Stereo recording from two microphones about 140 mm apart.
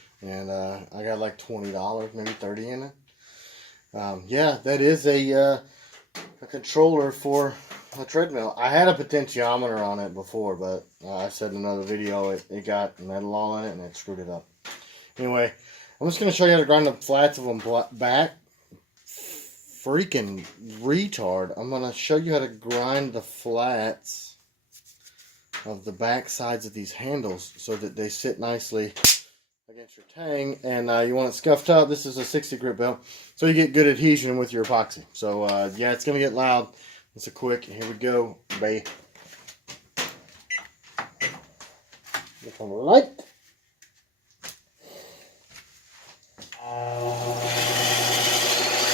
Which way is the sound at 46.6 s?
40° left (ahead or behind).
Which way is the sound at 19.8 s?
45° right (ahead or behind).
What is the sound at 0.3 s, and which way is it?
Speech, 45° right (ahead or behind).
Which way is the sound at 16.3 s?
45° right (ahead or behind).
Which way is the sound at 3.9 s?
45° right (ahead or behind).